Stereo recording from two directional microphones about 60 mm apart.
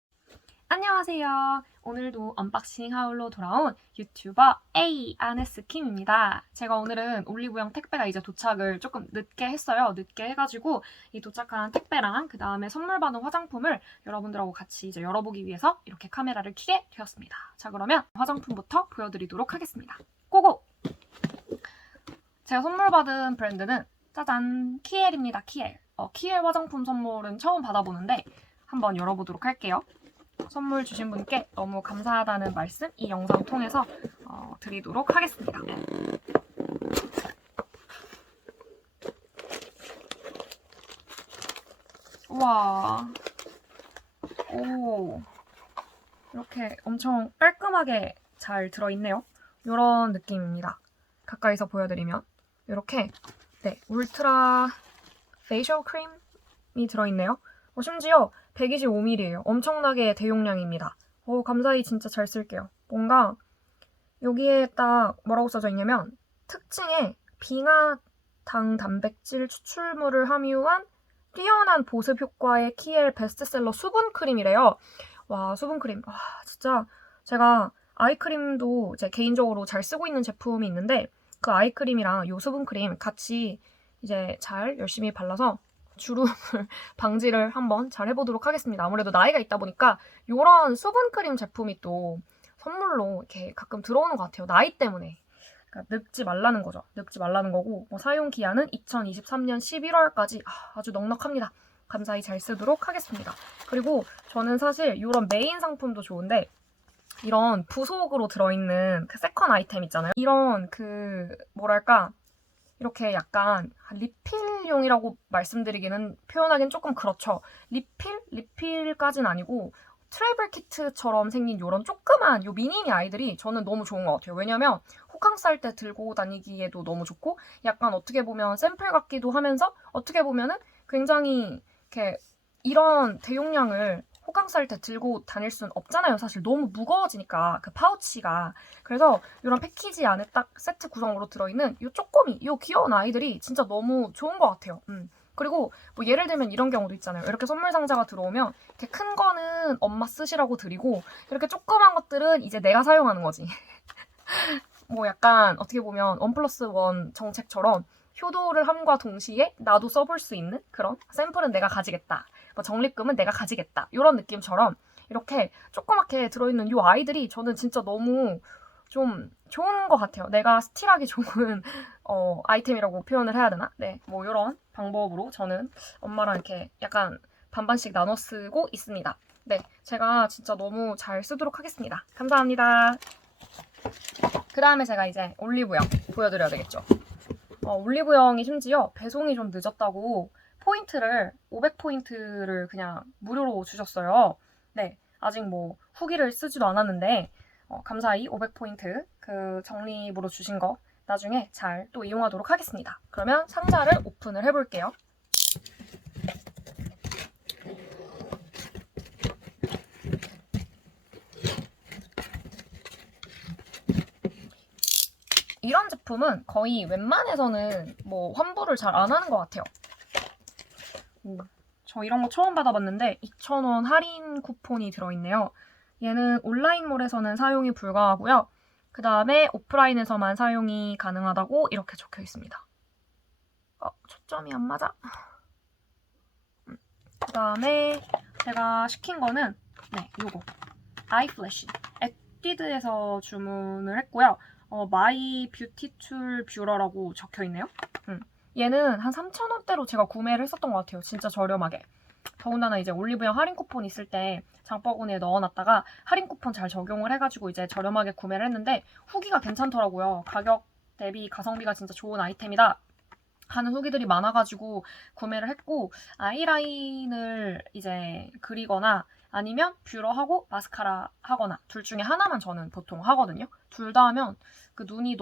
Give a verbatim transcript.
안녕하세요. 오늘도 언박싱 하울로 돌아온 유튜버 A 아네스킨입니다. 제가 오늘은 올리브영 택배가 이제 도착을 조금 늦게 했어요. 늦게 해가지고 이 도착한 택배랑 그 다음에 선물 받은 화장품을 여러분들하고 같이 이제 열어보기 위해서 이렇게 카메라를 켜게 되었습니다. 자, 그러면 화장품부터 보여드리도록 하겠습니다. 고고! 제가 선물 받은 브랜드는 짜잔! 키엘입니다. 키엘. 어, 키엘 화장품 선물은 처음 받아보는데 한번 열어보도록 할게요. 선물 주신 분께 너무 감사하다는 말씀 이 영상 통해서 어, 드리도록 하겠습니다. 우와, 오, 이렇게 엄청 깔끔하게 잘 들어있네요. 이런 느낌입니다. 가까이서 보여드리면 이렇게 네, 울트라 페이셜 크림이 들어있네요. 어, 심지어 백이십오 밀리리터예요. 엄청나게 대용량입니다. 오, 감사히 진짜 잘 쓸게요. 뭔가 여기에 딱 뭐라고 써져 있냐면 특징에 빙하당 단백질 추출물을 함유한 뛰어난 보습 효과의 키엘 베스트셀러 수분크림이래요. 와, 수분크림. 와, 진짜 제가 아이크림도 이제 개인적으로 잘 쓰고 있는 제품이 있는데 그 아이크림이랑 이 수분크림 같이 이제 잘 열심히 발라서 주름을 방지를 한번 잘 해보도록 하겠습니다. 아무래도 나이가 있다 보니까 이런 수분크림 제품이 또 선물로 이렇게 가끔 들어오는 것 같아요. 나이 때문에. 그러니까 늙지 말라는 거죠. 늙지 말라는 거고 뭐 사용 기한은 이천이십삼 년 십일월까지 아, 아주 넉넉합니다. 감사히 잘 쓰도록 하겠습니다. 그리고 저는 사실 이런 메인 상품도 좋은데 이런 부속으로 들어있는 그 세컨 아이템 있잖아요. 이런 그 뭐랄까 이렇게 약간 리필용이라고 말씀드리기는 표현하기는 조금 그렇죠. 리필? 리필까지는 아니고 트래블 키트처럼 생긴 이런 조그만 요 미니미 아이들이 저는 너무 좋은 것 같아요. 왜냐면 호캉스 할 때 들고 다니기에도 너무 좋고 약간 어떻게 보면 샘플 같기도 하면서 어떻게 보면은 굉장히 이렇게 이런 대용량을 호캉스 할 때 들고 다닐 수는 없잖아요. 사실 너무 무거워지니까 그 파우치가. 그래서 이런 패키지 안에 딱 세트 구성으로 들어있는 이 쪼꼬미, 이 귀여운 아이들이 진짜 너무 좋은 것 같아요. 음. 그리고 뭐 예를 들면 이런 경우도 있잖아요. 이렇게 선물 상자가 들어오면 이렇게 큰 거는 엄마 쓰시라고 드리고 이렇게 조그만 것들은 이제 내가 사용하는 거지. 뭐 약간 어떻게 보면 원 플러스 원 정책처럼 효도를 함과 동시에 나도 써볼 수 있는 그런 샘플은 내가 가지겠다. 뭐 적립금은 내가 가지겠다. 이런 느낌처럼 이렇게 조그맣게 들어있는 이 아이들이 저는 진짜 너무 좀 좋은 것 같아요. 내가 스틸하기 좋은 어, 아이템이라고 표현을 해야 되나? 네, 뭐 이런 방법으로 저는 엄마랑 이렇게 약간 반반씩 나눠 쓰고 있습니다. 네, 제가 진짜 너무 잘 쓰도록 하겠습니다. 감사합니다. 그 다음에 제가 이제 올리브영 보여드려야 되겠죠. 어, 올리브영이 심지어 배송이 좀 늦었다고 포인트를 오백 포인트를 그냥 무료로 주셨어요. 네, 아직 뭐 후기를 쓰지도 않았는데 어, 감사히 오백 포인트 그 적립으로 주신 거 나중에 잘 또 이용하도록 하겠습니다. 그러면 상자를 오픈을 해볼게요. 이런 제품은 거의 웬만해서는 뭐 환불을 잘 안 하는 것 같아요. 오, 저 이런 거 처음 받아봤는데 이천 원 할인 쿠폰이 들어있네요. 얘는 온라인몰에서는 사용이 불가하고요. 그 다음에 오프라인에서만 사용이 가능하다고 이렇게 적혀 있습니다. 어, 초점이 안 맞아? 음. 그 다음에 제가 시킨 거는 네, 요거 아이플래시 에뛰드에서 주문을 했고요. 어, 마이 뷰티툴 뷰러라고 적혀있네요. 음. 얘는 한 삼천 원대로 제가 구매를 했었던 것 같아요. 진짜 저렴하게. 더군다나 이제 올리브영 할인 쿠폰 있을 때 장바구니에 넣어놨다가 할인 쿠폰 잘 적용을 해가지고 이제 저렴하게 구매를 했는데 후기가 괜찮더라고요. 가격 대비 가성비가 진짜 좋은 아이템이다 하는 후기들이 많아가지고 구매를 했고 아이라인을 이제 그리거나 아니면 뷰러하고 마스카라 하거나 둘 중에 하나만 저는 보통 하거든요. 둘 다 하면 그 눈이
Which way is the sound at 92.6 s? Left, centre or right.
Left.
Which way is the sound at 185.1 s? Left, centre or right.
Left.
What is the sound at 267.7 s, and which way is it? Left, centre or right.
Speech, left.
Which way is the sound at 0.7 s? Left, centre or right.
Left.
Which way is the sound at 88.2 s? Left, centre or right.
Left.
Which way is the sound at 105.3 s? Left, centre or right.
Left.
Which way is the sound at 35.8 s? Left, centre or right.
Right.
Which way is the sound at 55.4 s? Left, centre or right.
Left.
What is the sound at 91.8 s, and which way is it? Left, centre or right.
Speech, left.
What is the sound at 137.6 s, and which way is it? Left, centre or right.
A woman's voice, left.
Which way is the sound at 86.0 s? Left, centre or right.
Left.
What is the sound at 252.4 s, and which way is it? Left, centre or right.
Speech, left.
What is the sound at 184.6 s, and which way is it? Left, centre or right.
Speech, left.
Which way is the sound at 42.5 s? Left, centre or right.
Centre.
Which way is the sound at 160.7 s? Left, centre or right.
Left.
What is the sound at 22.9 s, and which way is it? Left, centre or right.
A woman's voice, centre.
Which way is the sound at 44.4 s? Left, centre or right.
Centre.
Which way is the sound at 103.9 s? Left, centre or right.
Left.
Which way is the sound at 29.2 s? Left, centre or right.
Left.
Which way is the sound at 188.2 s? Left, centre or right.
Left.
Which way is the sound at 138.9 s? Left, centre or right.
Left.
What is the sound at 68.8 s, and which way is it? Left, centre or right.
Speech, left.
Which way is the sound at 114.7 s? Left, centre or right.
Left.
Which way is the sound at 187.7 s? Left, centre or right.
Left.